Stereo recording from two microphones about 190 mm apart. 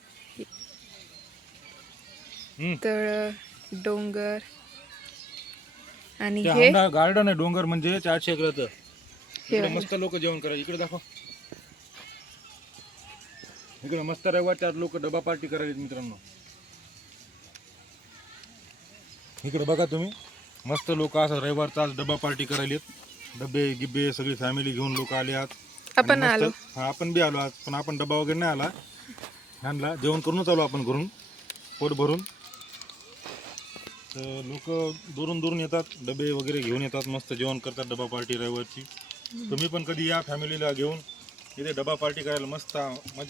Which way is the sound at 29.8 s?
5° left (ahead or behind).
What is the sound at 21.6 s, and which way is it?
Speech, 5° left (ahead or behind).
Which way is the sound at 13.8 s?
45° right (ahead or behind).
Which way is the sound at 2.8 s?
5° right (ahead or behind).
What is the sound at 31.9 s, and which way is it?
Speech, 20° left (ahead or behind).